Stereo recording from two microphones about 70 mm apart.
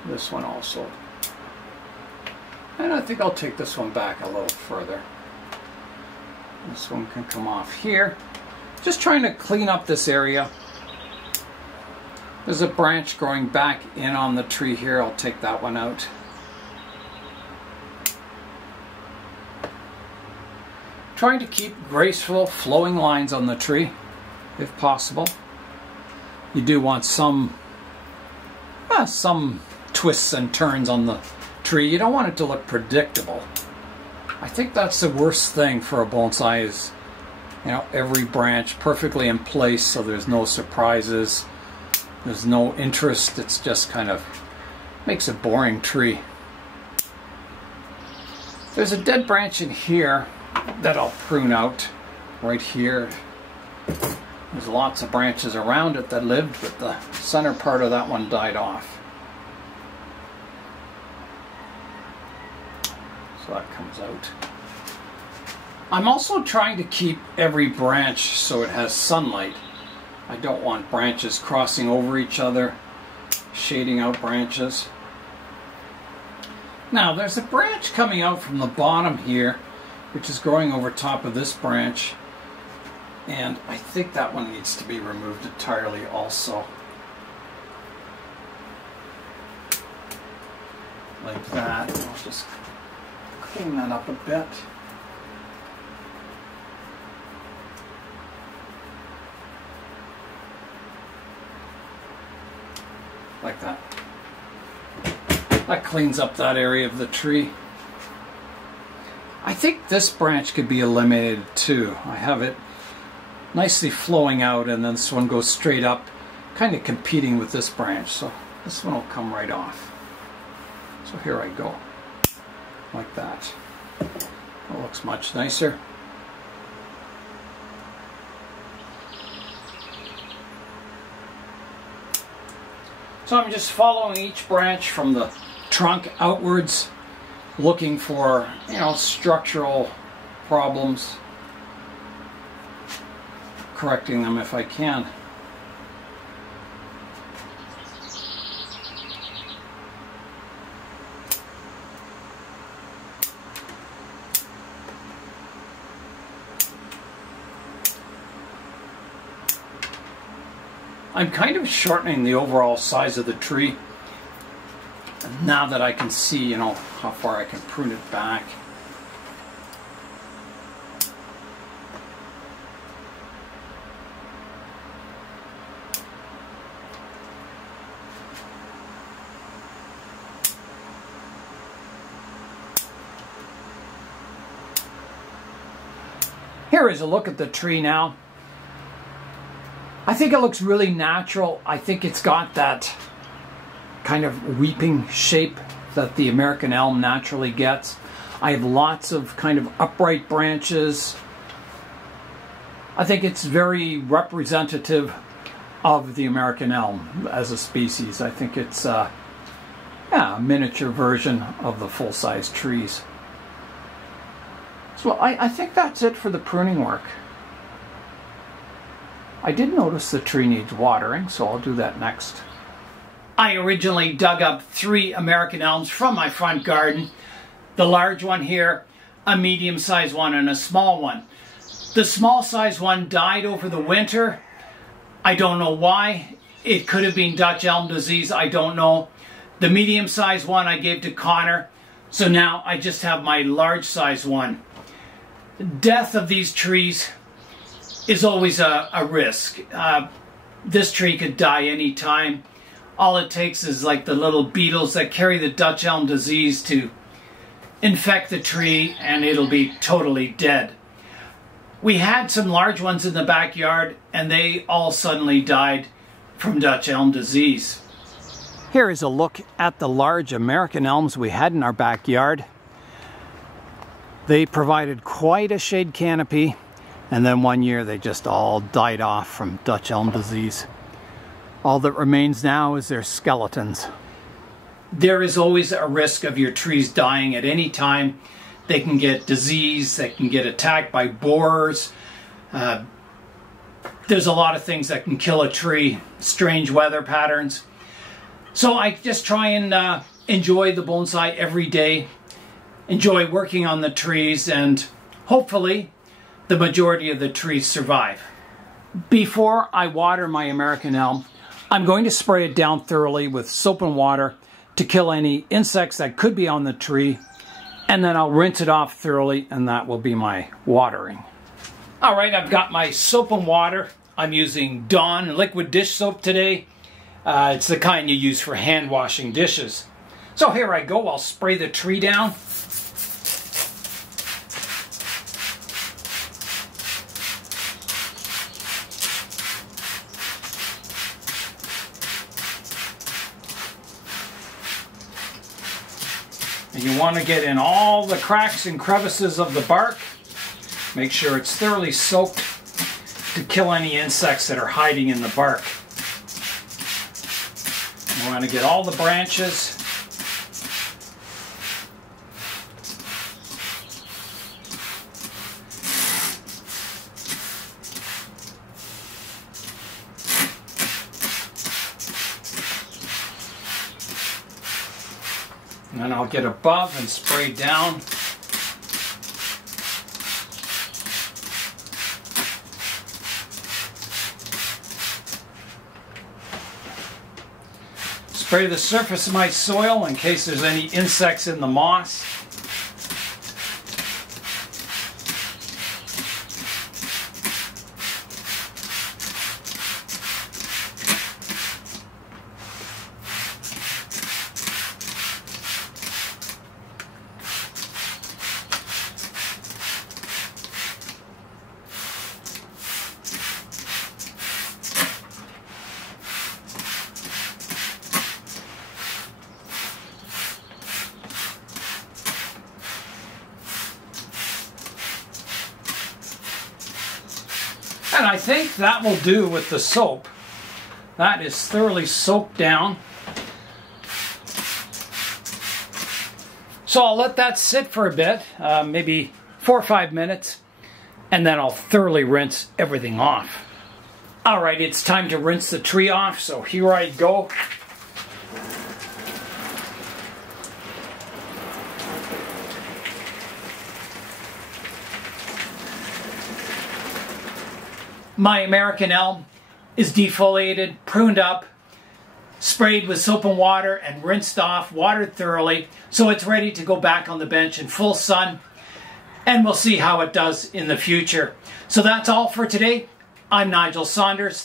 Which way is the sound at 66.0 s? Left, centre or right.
Right.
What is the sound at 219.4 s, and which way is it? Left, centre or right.
Speech, right.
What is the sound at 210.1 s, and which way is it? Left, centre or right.
Speech, right.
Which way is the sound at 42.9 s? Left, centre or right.
Right.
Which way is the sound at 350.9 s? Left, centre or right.
Centre.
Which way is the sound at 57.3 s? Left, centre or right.
Right.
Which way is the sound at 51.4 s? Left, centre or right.
Right.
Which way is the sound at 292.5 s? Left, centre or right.
Right.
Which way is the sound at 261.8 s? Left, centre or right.
Right.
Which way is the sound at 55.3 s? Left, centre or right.
Right.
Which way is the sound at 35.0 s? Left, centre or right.
Right.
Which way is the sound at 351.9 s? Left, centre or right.
Centre.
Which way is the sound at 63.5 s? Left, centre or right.
Right.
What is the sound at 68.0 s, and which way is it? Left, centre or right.
Speech, right.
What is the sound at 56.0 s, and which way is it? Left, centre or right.
Speech, right.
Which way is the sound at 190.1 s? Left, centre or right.
Right.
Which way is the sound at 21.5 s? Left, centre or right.
Right.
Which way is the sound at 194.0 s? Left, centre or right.
Right.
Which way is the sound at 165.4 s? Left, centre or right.
Right.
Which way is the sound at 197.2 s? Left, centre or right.
Right.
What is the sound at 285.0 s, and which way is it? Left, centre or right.
Speech, centre.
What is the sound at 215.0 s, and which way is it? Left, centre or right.
Speech, right.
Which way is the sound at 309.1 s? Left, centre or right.
Centre.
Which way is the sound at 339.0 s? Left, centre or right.
Centre.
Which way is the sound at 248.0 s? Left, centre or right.
Right.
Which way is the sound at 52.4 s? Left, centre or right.
Right.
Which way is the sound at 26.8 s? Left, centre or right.
Right.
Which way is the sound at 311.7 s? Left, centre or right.
Right.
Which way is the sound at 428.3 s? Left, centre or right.
Centre.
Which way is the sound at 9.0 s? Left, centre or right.
Right.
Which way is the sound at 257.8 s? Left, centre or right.
Right.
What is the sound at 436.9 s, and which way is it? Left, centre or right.
Speech, right.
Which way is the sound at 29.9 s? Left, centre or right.
Right.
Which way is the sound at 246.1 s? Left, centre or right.
Right.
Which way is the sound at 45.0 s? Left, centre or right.
Right.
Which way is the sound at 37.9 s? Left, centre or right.
Right.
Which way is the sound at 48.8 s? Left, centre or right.
Right.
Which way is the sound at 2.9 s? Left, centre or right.
Right.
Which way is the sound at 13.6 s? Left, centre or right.
Right.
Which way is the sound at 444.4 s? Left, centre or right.
Right.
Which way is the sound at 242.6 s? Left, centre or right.
Right.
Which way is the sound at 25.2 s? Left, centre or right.
Right.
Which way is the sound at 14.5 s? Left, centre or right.
Right.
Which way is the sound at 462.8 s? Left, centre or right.
Centre.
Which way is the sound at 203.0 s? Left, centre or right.
Right.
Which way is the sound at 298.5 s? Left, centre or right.
Centre.